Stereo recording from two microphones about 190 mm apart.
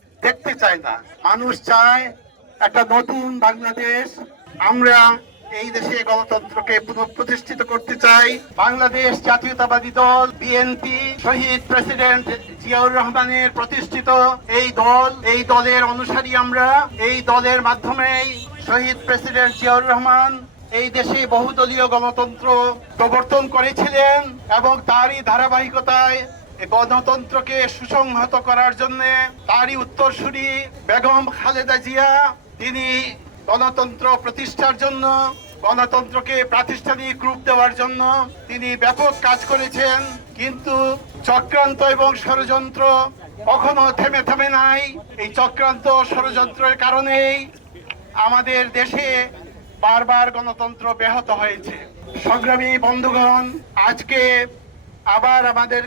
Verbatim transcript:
দেখতে চায় না। মানুষ চায় একটা নতুন বাংলাদেশ। আমরা এই দেশে গণতন্ত্রকে পুনঃপ্রতিষ্ঠিত করতে চাই। বাংলাদেশ জাতীয়তাবাদী দল বিএনপি শহীদ প্রেসিডেন্ট জিয়াউর রহমানের প্রতিষ্ঠিত এই দল, এই দলের অনুসারী আমরা। এই দলের মাধ্যমেই শহীদ প্রেসিডেন্ট জিয়াউর রহমান এই দেশে বহুদলীয় গণতন্ত্র প্রবর্তন করেছিলেন এবং তারই ধারাবাহিকতায় গণতন্ত্রকে সুসংহত করার জন্য তারই উত্তরসূরি বেগম খালেদা জিয়া তিনি গণতন্ত্র প্রতিষ্ঠার জন্য, গণতন্ত্রকে প্রাতিষ্ঠানিক রূপ দেওয়ার জন্য তিনি ব্যাপক কাজ করেছেন। কিন্তু চক্রান্ত এবং ষড়যন্ত্র কখনো থেমে থেমে নাই। এই চক্রান্ত ষড়যন্ত্রের কারণেই আমাদের দেশে বারবার গণতন্ত্র ব্যাহত হয়েছে। সংগ্রামী বন্ধুগণ, আজকে আবার আমাদের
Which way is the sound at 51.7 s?
50° right (ahead or behind).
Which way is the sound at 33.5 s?
50° right (ahead or behind).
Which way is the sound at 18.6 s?
20° right (ahead or behind).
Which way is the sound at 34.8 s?
40° right (ahead or behind).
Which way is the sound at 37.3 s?
45° right (ahead or behind).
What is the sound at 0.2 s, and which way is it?
A man's voice, 45° right (ahead or behind).